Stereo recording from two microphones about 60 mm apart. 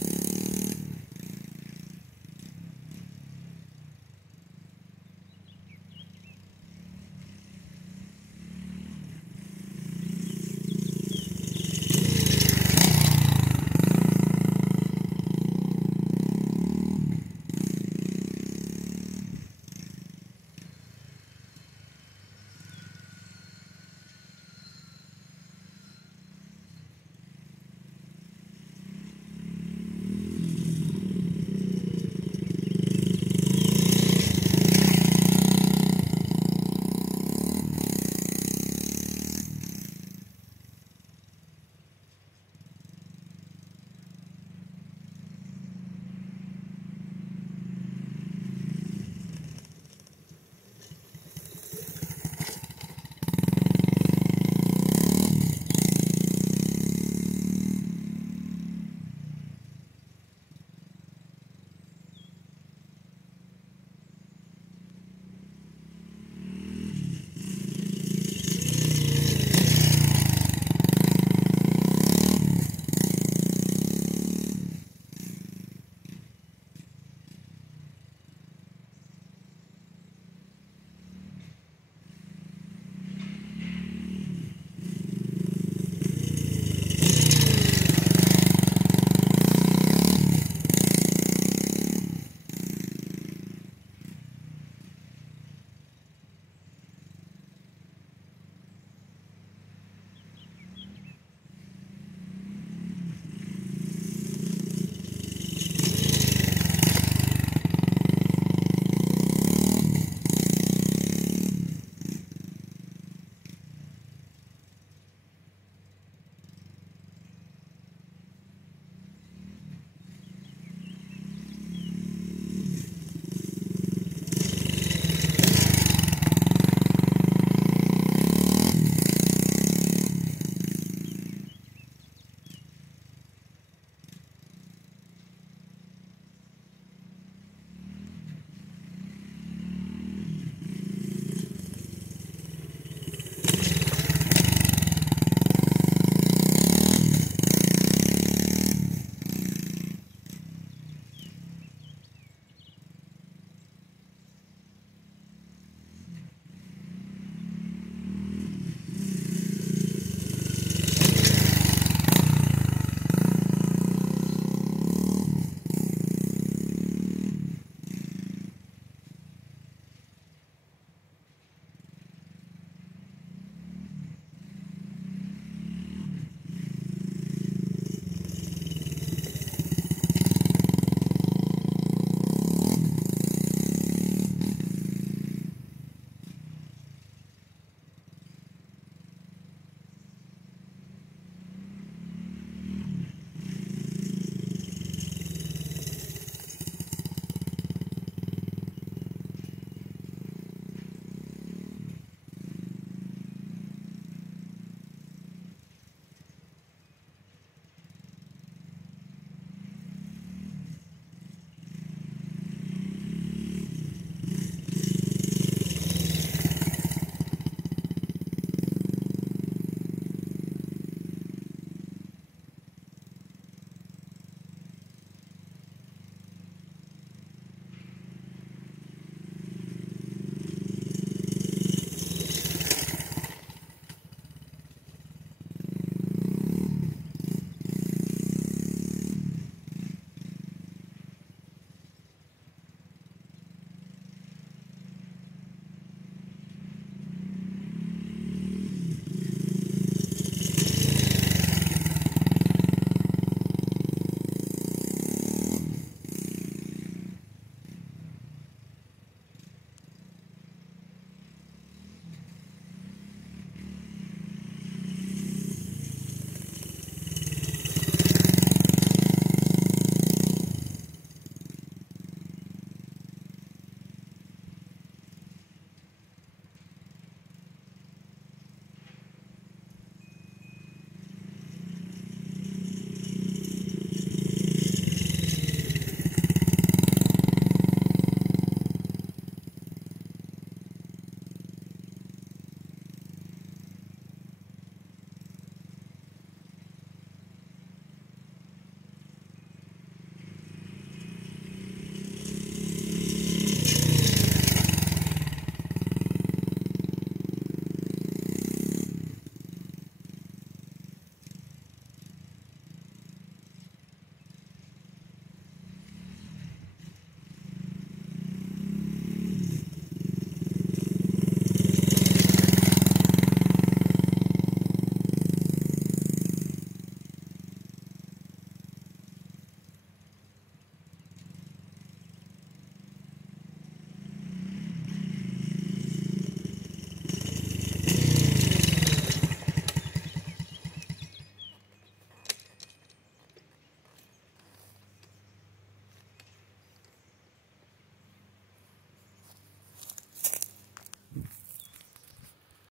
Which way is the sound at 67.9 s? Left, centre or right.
Right.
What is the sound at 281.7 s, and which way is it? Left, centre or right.
Vehicle, right.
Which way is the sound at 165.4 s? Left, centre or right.
Right.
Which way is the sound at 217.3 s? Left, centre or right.
Centre.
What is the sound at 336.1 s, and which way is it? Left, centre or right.
Vehicle, right.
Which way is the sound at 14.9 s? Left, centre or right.
Centre.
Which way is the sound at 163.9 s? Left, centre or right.
Centre.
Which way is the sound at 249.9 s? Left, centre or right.
Right.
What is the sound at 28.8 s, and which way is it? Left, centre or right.
Vehicle, right.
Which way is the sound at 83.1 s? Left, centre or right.
Right.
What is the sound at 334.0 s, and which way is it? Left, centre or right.
Vehicle, right.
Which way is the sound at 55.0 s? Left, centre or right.
Right.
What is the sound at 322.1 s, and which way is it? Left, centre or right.
Vehicle, right.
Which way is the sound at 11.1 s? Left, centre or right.
Right.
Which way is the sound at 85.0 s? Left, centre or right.
Right.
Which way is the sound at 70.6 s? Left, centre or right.
Right.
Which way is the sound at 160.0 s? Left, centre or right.
Right.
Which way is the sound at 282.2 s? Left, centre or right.
Right.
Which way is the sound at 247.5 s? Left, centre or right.
Right.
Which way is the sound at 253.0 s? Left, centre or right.
Centre.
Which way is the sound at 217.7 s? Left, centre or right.
Centre.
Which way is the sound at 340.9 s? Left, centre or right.
Right.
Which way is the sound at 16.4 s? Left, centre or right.
Right.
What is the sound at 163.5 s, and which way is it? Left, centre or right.
Roar, right.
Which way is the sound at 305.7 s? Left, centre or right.
Right.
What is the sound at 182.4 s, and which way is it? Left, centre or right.
Vehicle, right.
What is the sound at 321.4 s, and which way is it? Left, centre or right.
Vehicle, right.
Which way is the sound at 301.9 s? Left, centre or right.
Right.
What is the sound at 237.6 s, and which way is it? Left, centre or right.
Vehicle, right.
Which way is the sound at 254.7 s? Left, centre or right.
Right.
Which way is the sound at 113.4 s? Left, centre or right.
Right.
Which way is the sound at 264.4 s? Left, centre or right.
Right.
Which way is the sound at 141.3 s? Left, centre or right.
Right.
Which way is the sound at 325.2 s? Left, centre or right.
Right.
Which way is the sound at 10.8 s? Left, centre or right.
Right.